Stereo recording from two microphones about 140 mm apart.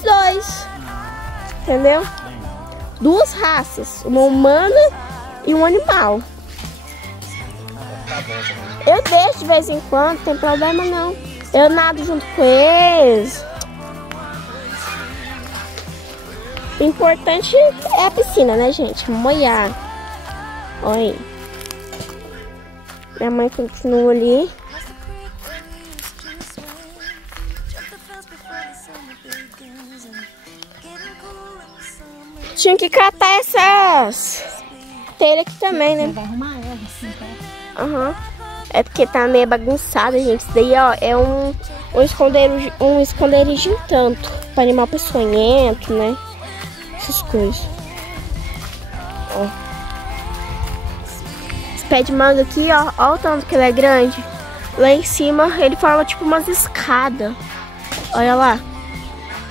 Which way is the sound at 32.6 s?
25° left (ahead or behind).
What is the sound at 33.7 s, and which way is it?
Speech, 20° right (ahead or behind).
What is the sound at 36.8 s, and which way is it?
Music, centre (ahead or behind).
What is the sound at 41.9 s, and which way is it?
Speech, 35° right (ahead or behind).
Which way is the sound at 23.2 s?
20° left (ahead or behind).